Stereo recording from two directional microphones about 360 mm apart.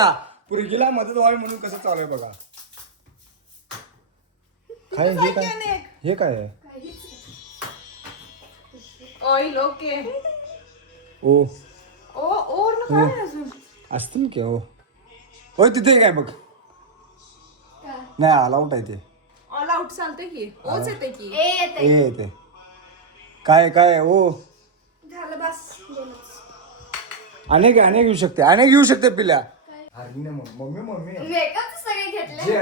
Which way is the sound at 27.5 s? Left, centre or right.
Centre.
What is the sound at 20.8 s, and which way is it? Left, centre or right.
A child's voice, right.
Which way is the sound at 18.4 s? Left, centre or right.
Centre.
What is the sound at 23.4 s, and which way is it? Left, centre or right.
Speech, centre.